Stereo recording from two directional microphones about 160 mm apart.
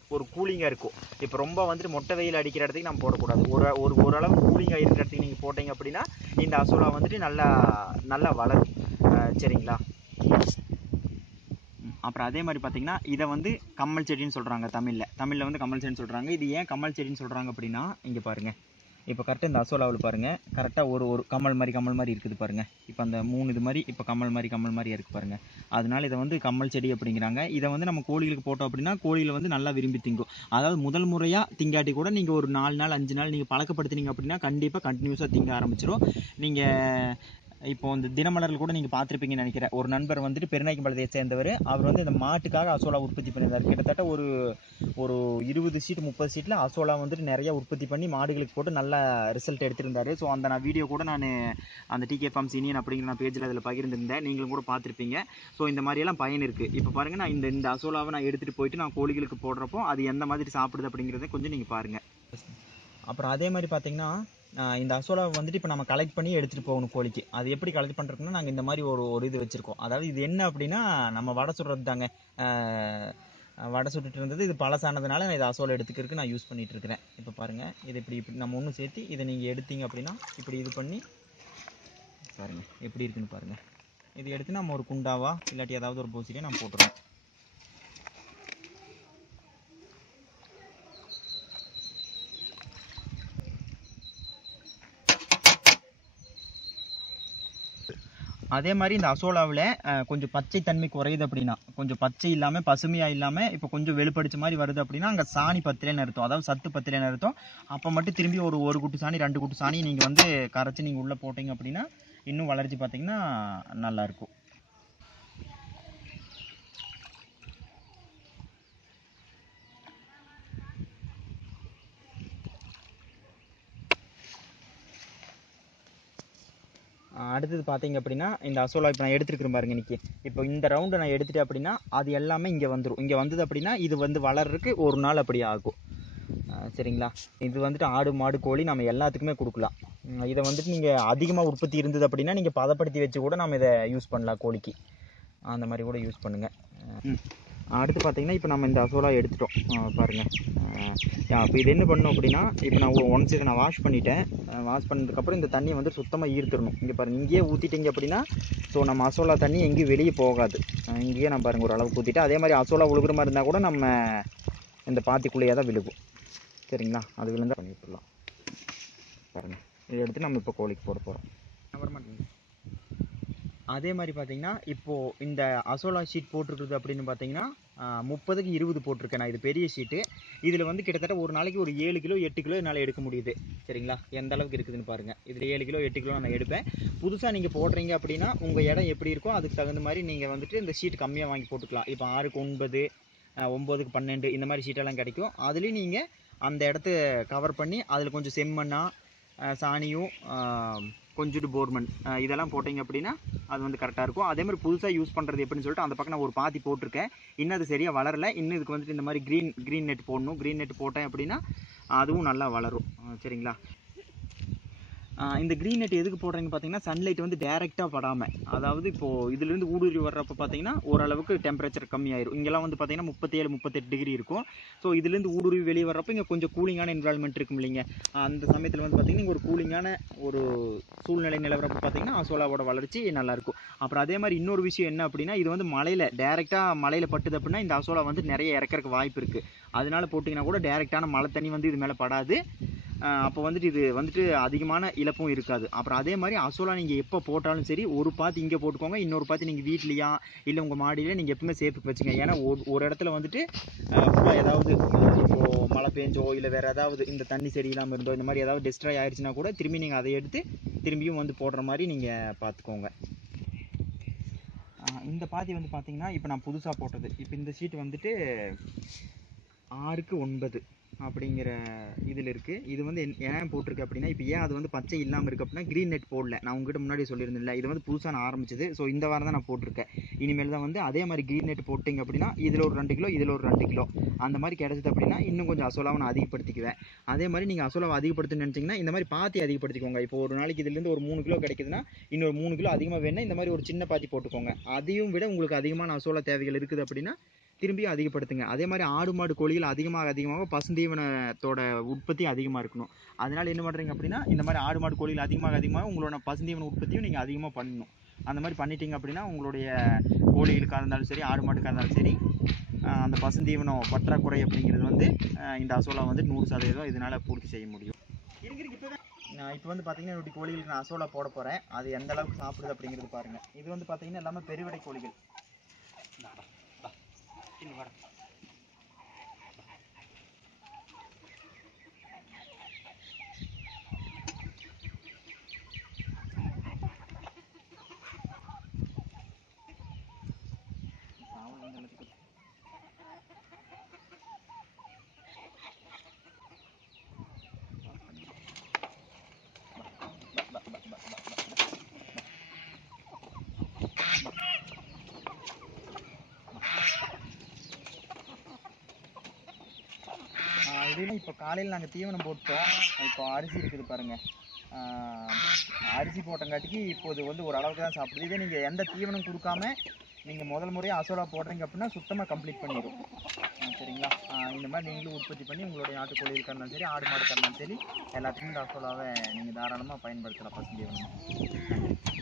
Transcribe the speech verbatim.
ஒரு கூலிங்காக இருக்கும். இப்போ ரொம்ப வந்துட்டு மொட்டை வெயில் அடிக்கிற இடத்துக்கு நம்ம போடக்கூடாது. ஒரு ஒரு ஓரளவு கூலிங்காக இருக்கிற இடத்துக்கு நீங்கள் போட்டிங்க அப்படின்னா இந்த அசோலா வந்துட்டு நல்லா நல்லா வளரும். சரிங்களா? அப்புறம் அதே மாதிரி பார்த்திங்கன்னா இதை வந்து கம்மல் செடின்னு சொல்கிறாங்க தமிழில். தமிழில் வந்து கம்மல் செடின்னு சொல்கிறாங்க. இது ஏன் கம்மல் செடின்னு சொல்கிறாங்க அப்படின்னா இங்கே பாருங்கள், இப்போ கரெக்டாக இந்த அசோலாவில் பாருங்கள், கரெக்டாக ஒரு ஒரு கம்மல் மாதிரி கம்மல் மாதிரி இருக்குது பாருங்கள். இப்போ அந்த மூணு இது மாதிரி இப்போ கம்மல் மாதிரி கம்மல் மாதிரி இருக்குது பாருங்கள். அதனால் இதை வந்து கம்மல் செடி அப்படிங்கிறாங்க. இதை வந்து நம்ம கோழிகளுக்கு போட்டோம் அப்படின்னா கோழியில் வந்து நல்லா விரும்பி திங்கும். அதாவது முதல் முறையாக திங்காட்டி கூட நீங்கள் ஒரு நாலு நாள் அஞ்சு நாள் நீங்கள் பழக்கப்படுத்தினீங்க அப்படின்னா கண்டிப்பாக கண்டினியூஸாக திங்க ஆரம்பிச்சிடும். நீங்கள் இப்போ இந்த தினமலர்கள் கூட நீங்கள் பார்த்துருப்பீங்கன்னு நினைக்கிறேன். ஒரு நண்பர் வந்துட்டு பெருநாய்க்கம்பாளையத்தை சேர்ந்தவர். அவர் வந்து இந்த மாட்டுக்காக அசோலா உற்பத்தி பண்ணியிருந்தார். கிட்டத்தட்ட ஒரு ஒரு இருபது சீட் முப்பது சீட்டில் அசோலா வந்துட்டு நிறையா உற்பத்தி பண்ணி மாடுகளுக்கு போட்டு நல்ல ரிசல்ட் எடுத்திருந்தார். ஸோ அந்த நான் வீடியோ கூட நான் அந்த டிகே ஃபார்ம்ஸ் யூனியன் அப்படிங்கிற நான் பேஜில் அதில் பகிர்ந்திருந்தேன். நீங்களும் கூட பார்த்துருப்பீங்க. ஸோ இந்த மாதிரியெல்லாம் பயன் இருக்குது. இப்போ பாருங்கள், நான் இந்த இந்த அசோலாவை நான் எடுத்துகிட்டு போயிட்டு நான் கோழிகளுக்கு போடுறப்போ அது எந்த மாதிரி சாப்பிடுது அப்படிங்கிறத கொஞ்சம் நீங்கள் பாருங்கள். அப்புறம் அதே மாதிரி பார்த்தீங்கன்னா இந்த அசோலாவை வந்துட்டு இப்போ நம்ம கலெக்ட் பண்ணி எடுத்துகிட்டு போகணும் கோழிக்கு. அது எப்படி கலெக்ட் பண்ணுறதுன்னா நாங்கள் இந்த மாதிரி ஒரு ஒரு இது வச்சுருக்கோம். அதாவது இது என்ன அப்படின்னா நம்ம வடை சுடுறது தாங்க. வடை சுட்டுட்டு இருந்தது, இது பழசானதுனால நான் இதை அசோலா எடுத்துக்கிறதுக்கு நான் யூஸ் பண்ணிகிட்டு இருக்கிறேன். இப்போ பாருங்கள், இது இப்படி இப்படி நம்ம ஒன்று சேர்த்து இதை நீங்கள் எடுத்தீங்க அப்படின்னா இப்படி இது பண்ணி பாருங்கள் எப்படி இருக்குன்னு பாருங்கள். இது எடுத்து நம்ம ஒரு குண்டாவா இல்லாட்டி ஏதாவது ஒரு போசிலே நம்ம போட்டுருவோம். அதே மாதிரி இந்த அசோலாவில் கொஞ்சம் பச்சை தன்மை குறையுது அப்படின்னா, கொஞ்சம் பச்சை இல்லாமல் பசுமையாக இல்லாமல் இப்போ கொஞ்சம் வெளுப்படிச்ச மாதிரி வருது அப்படின்னா அங்கே சாணி பத்திலேன்னு அர்த்தம். அதாவது சத்து பத்திலேன்னு அர்த்தம். அப்போ மட்டும் திரும்பி ஒரு ஒரு குட்டு சாணி ரெண்டு குட்டு சாணி நீங்கள் வந்து கரைச்சி நீங்கள் உள்ளே போட்டிங்க அப்படின்னா இன்னும் வளர்ச்சி பார்த்திங்கன்னா நல்லாயிருக்கும். அடுத்தது பார்த்தீங்க அப்படின்னா இந்த அசோலா இப்போ நான் எடுத்துருக்கிறேன் பாருங்க. இன்றைக்கி இப்போ இந்த ரவுண்டை நான் எடுத்துட்டேன் அப்படின்னா அது எல்லாமே இங்கே வந்துடும். இங்கே வந்தது அப்படின்னா இது வந்து வளர்றதுக்கு ஒரு நாள் அப்படி ஆகும். சரிங்களா? இது வந்துட்டு ஆடு மாடு கோழி நம்ம எல்லாத்துக்குமே கொடுக்கலாம். இதை வந்துட்டு நீங்கள் அதிகமாக உற்பத்தி இருந்தது அப்படின்னா நீங்கள் பதப்படுத்தி வச்சு கூட நம்ம இதை யூஸ் பண்ணலாம் கோழிக்கு. அந்த மாதிரி கூட யூஸ் பண்ணுங்கள். அடுத்து பார்த்தீங்கன்னா இப்போ நம்ம இந்த அசோலா எடுத்துட்டோம் பாருங்கள். இப்போ இது என்ன பண்ணணும் அப்படின்னா இப்போ நான் ஒன் சைடு நான் வாஷ் பண்ணிட்டேன். வாஷ் பண்ணதுக்கப்புறம் இந்த தண்ணியை வந்து சுத்தமாக ஈர்த்துடணும். இங்கே பாருங்கள், இங்கேயே ஊற்றிட்டிங்க அப்படின்னா ஸோ நம்ம அசோலா தண்ணி எங்கேயும் வெளியே போகாது. இங்கேயே நான் பாருங்கள் ஒரு அளவுக்கு ஊற்றிட்டு, அதே மாதிரி அசோலா விழுகிற மாதிரி இருந்தால் கூட நம்ம இந்த பாத்திக்குள்ளேயே தான் விழுகும். சரிங்களா? அது விழுந்தால் பண்ணி விட்டுடலாம். பாருங்கள், இதை எடுத்து நம்ம இப்போ கோழிக்கு போட போகிறோம். அப்புறமா அதே மாதிரி பார்த்தீங்கன்னா இப்போது இந்த அசோலா ஷீட் போட்டிருக்குது அப்படின்னு பார்த்தீங்கன்னா முப்பதுக்கு இருபது போட்டிருக்கேன் நான். இது பெரிய ஷீட்டு. இதில் வந்து கிட்டத்தட்ட ஒரு நாளைக்கு ஒரு ஏழு கிலோ எட்டு கிலோ என்னால் எடுக்க முடியுது. சரிங்களா? எந்த அளவுக்கு இருக்குதுன்னு பாருங்கள். இதில் ஏழு கிலோ எட்டு கிலோ நான் எடுப்பேன். புதுசாக நீங்கள் போடுறீங்க அப்படின்னா உங்கள் இடம் எப்படி இருக்கோ அதுக்கு தகுந்த மாதிரி நீங்கள் வந்துட்டு இந்த ஷீட் கம்மியாக வாங்கி போட்டுக்கலாம். இப்போ ஆறுக்கு ஒன்பது ஒம்பதுக்கு பன்னெண்டு இந்த மாதிரி ஷீட்டெல்லாம் கிடைக்கும். அதுலேயும் நீங்கள் அந்த இடத்த கவர் பண்ணி அதில் கொஞ்சம் செம்மண்ணா சாணியும் கொஞ்சோண்டு போர்மன் இதெல்லாம் போட்டிங்க அப்படின்னா அது வந்து கரெக்டாக இருக்கும். அதே மாதிரி புதுசாக யூஸ் பண்ணுறது எப்படின்னு சொல்லிட்டு அந்த பக்கம் நான் ஒரு பாத்தி போட்டிருக்கேன். இன்னும் அது சரியாக வளரலை. இன்னும் இதுக்கு வந்துட்டு இந்த மாதிரி க்ரீன் க்ரீன் நெட் போடணும். க்ரீன் நெட் போட்டேன் அப்படின்னா அதுவும் நல்லா வளரும். சரிங்களா? இந்த க்ரீன் நெட் எதுக்கு போடுறீங்க பார்த்தீங்கன்னா சன்லைட் வந்து டேரெக்டாக படாமல், அதாவது இப்போது இதுலேருந்து ஊடுருவி வர்றப்போ பார்த்தீங்கன்னா ஓரளவுக்கு டெம்பரேச்சர் கம்மியாயிரும். இங்கெல்லாம் வந்து பார்த்தீங்கன்னா முப்பத்தேழு முப்பத்தெட்டு டிகிரி இருக்கும். ஸோ இதுலேருந்து ஊடுருவி வெளியே வர்றப்போ இங்கே கொஞ்சம் கூலிங்கான என்வரான்மெண்ட் இருக்கும் இல்லைங்க. அந்த சமயத்தில் வந்து பார்த்தீங்கன்னா இங்கே ஒரு கூலிங்கான ஒரு சூழ்நிலை நிலவரப்போ பார்த்தீங்கன்னா அசோலாவோட வளர்ச்சி நல்லாயிருக்கும். அப்புறம் அதே மாதிரி இன்னொரு விஷயம் என்ன அப்படின்னா, இது வந்து மலையில் டேரெக்டாக மலையில் பட்டுது அப்படின்னா இந்த அசோலா வந்து நிறைய இறக்கிறதுக்கு வாய்ப்பு இருக்குது. அதனால போட்டிங்கன்னா கூட டேரெக்டான மழை தண்ணி வந்து இது மேலே படாது. அப்போ வந்துட்டு இது வந்துட்டு அதிகமான இழப்பும் இருக்காது. அப்புறம் அதே மாதிரி அசோலா நீங்கள் எப்போ போட்டாலும் சரி ஒரு பாத்தி இங்கே போட்டுக்கோங்க, இன்னொரு பாத்தி நீங்கள் வீட்லையா இல்லை உங்கள் மாடியில நீங்கள் எப்பவுமே சேஃப்டி வச்சுங்க. ஏன்னா ஒரு இடத்துல வந்துட்டு ஃபுல்லாக ஏதாவது இப்போது மழை பெஞ்சோ இல்லை வேறு ஏதாவது இந்த தண்ணி செடி இல்லாமல் இருந்தோ இந்த மாதிரி ஏதாவது டிஸ்ட்ராய் ஆயிடுச்சுன்னா கூட திரும்பி நீங்கள் அதை எடுத்து திரும்பியும் வந்து போடுற மாதிரி நீங்கள் பார்த்துக்கோங்க. இந்த பாத்தி வந்து பார்த்தீங்கன்னா இப்போ நான் புதுசாக போட்டது. இப்போ இந்த ஷீட் வந்துட்டு ஆறுக்கு ஒன்பது அப்படிங்கிற இதில் இருக்குது. இது வந்து ஏன் போட்டிருக்கு அப்படின்னா, இப்போ ஏன் அது வந்து பச்சை இல்லாமல் இருக்குது அப்படின்னா க்ரீன் நெட் போடல. நான் உங்ககிட்ட முன்னாடி சொல்லியிருந்தேன்ல, இது வந்து புதுசாக நான் ஆரம்பிச்சது. ஸோ இந்த வாரம் தான் நான் போட்டிருக்கேன். இனிமேல் தான் வந்து அதே மாதிரி க்ரீன் நெட் போட்டிங்க அப்படின்னா இதில் ஒரு ரெண்டு கிலோ இதில் ஒரு ரெண்டு கிலோ அந்த மாதிரி கிடச்சிது அப்படின்னா இன்னும் கொஞ்சம் அசோலாவை நான் அதிகப்படுத்திக்குவேன். அதே மாதிரி நீங்கள் அசோலாவை அதிகப்படுத்தணும்னு நினச்சிங்கன்னா இந்த மாதிரி பாத்தி அதிகப்படுத்திக்கோங்க. இப்போ ஒரு நாளைக்கு இதுலேருந்து ஒரு மூணு கிலோ கிடைக்குதுன்னா இன்னொரு மூணு கிலோ அதிகமாக வேணும்னா இந்த மாதிரி ஒரு சின்ன பாத்தி போட்டுக்கோங்க. அதையும் விட உங்களுக்கு அதிகமான அசோலா தேவைகள் இருக்குது அப்படின்னா திரும்பியும் அதிகப்படுத்துங்க. அதே மாதிரி ஆடு மாடு கோழிகள் அதிகமாக அதிகமாக பசுந்தீவனத்தோட உற்பத்தி அதிகமாக இருக்கணும். அதனால் என்ன பண்ணுறீங்க அப்படின்னா இந்த மாதிரி ஆடு மாடு கோழிகள் அதிகமாக அதிகமாக உங்களோட பசுந்தீவன உற்பத்தியும் நீங்கள் அதிகமாக பண்ணணும். அந்த மாதிரி பண்ணிட்டீங்க அப்படின்னா உங்களுடைய கோழிகளுக்காக இருந்தாலும் சரி ஆடு மாட்டுக்காக இருந்தாலும் சரி அந்த பசுந்தீவனம் பற்றாக்குறை அப்படிங்கிறது வந்து இந்த அசோலா வந்து நூறு சதவீதம் இதனால் பூர்த்தி செய்ய முடியும். நான் இப்போ வந்து பார்த்தீங்கன்னா என்னுடைய கோழிகளுக்கு நான் அசோலா போட போகிறேன். அது எந்த அளவுக்கு சாப்பிடுது அப்படிங்கிறது பாருங்கள். இது வந்து பார்த்தீங்கன்னா எல்லாமே பெருவிடை கோழிகள். இப்போ காலையில் நாங்கள் தீவனம் போட்டோம். இப்போ அரிசி இருக்குது பாருங்கள். அரிசி போட்டங்காட்டிக்கு இப்போது வந்து ஒரு அளவுக்கு தான் சாப்பிடுது. இதே நீங்கள் எந்த தீவனம் கொடுக்காம நீங்கள் முதல் முறையாக அசோலா போடுறீங்க அப்படின்னா சுத்தமாக கம்ப்ளீட் பண்ணிடும். சரிங்களா? இந்த மாதிரி நீங்களும் உற்பத்தி பண்ணி உங்களுடைய நாட்டுக்கோழிகளுக்கு இருந்தாலும் சரி ஆடு மாடுக்கு இருந்தாலும் சரி எல்லாத்துக்கும் இந்த அசோலாவை நீங்கள் தாராளமாக பயன்படுத்தலாம் பசுந்தீவனம்.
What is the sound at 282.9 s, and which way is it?
Speech, 65° left (ahead or behind).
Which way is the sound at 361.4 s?
15° left (ahead or behind).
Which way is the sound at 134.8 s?
30° left (ahead or behind).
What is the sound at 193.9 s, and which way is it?
Speech, 55° left (ahead or behind).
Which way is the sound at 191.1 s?
45° left (ahead or behind).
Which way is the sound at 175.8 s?
30° left (ahead or behind).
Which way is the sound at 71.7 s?
30° left (ahead or behind).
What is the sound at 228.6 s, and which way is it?
Speech, 75° left (ahead or behind).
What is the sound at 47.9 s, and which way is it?
Speech, 45° left (ahead or behind).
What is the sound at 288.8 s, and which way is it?
A man's voice, 55° left (ahead or behind).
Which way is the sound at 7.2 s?
15° left (ahead or behind).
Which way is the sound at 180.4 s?
45° left (ahead or behind).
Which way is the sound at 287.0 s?
65° left (ahead or behind).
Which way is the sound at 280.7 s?
75° left (ahead or behind).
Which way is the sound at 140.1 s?
45° left (ahead or behind).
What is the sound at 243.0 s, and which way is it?
Speech, 30° left (ahead or behind).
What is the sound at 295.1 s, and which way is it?
A man's voice, 45° left (ahead or behind).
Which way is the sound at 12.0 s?
5° left (ahead or behind).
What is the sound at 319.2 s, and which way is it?
Speech, 15° right (ahead or behind).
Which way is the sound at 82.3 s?
35° left (ahead or behind).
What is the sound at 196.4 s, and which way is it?
Speech, 50° left (ahead or behind).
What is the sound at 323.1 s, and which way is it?
Speech, centre (ahead or behind).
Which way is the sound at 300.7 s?
70° left (ahead or behind).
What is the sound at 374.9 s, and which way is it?
Speech, 5° left (ahead or behind).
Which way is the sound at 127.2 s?
50° left (ahead or behind).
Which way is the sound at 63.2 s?
30° left (ahead or behind).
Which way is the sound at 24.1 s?
35° left (ahead or behind).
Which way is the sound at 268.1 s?
20° left (ahead or behind).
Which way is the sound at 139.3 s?
35° left (ahead or behind).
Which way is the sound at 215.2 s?
10° left (ahead or behind).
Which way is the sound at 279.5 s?
50° left (ahead or behind).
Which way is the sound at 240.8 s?
40° left (ahead or behind).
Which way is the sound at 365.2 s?
40° right (ahead or behind).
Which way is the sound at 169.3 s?
45° left (ahead or behind).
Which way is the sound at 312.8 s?
Centre (ahead or behind).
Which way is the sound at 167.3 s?
45° left (ahead or behind).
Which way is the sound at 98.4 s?
10° right (ahead or behind).